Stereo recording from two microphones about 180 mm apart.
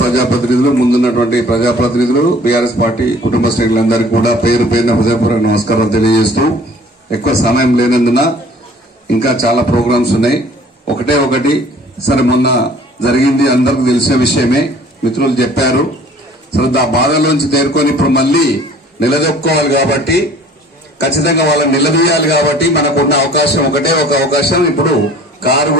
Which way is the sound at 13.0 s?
65° left (ahead or behind).